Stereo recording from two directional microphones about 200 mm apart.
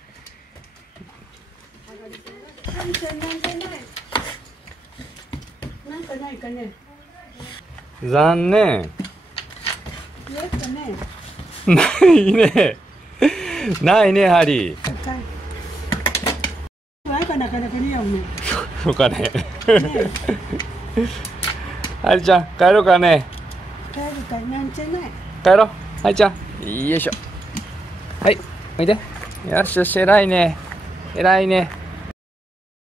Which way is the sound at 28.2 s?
30° left (ahead or behind).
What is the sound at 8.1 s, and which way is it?
Speech, centre (ahead or behind).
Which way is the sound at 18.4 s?
5° left (ahead or behind).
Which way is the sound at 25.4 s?
Centre (ahead or behind).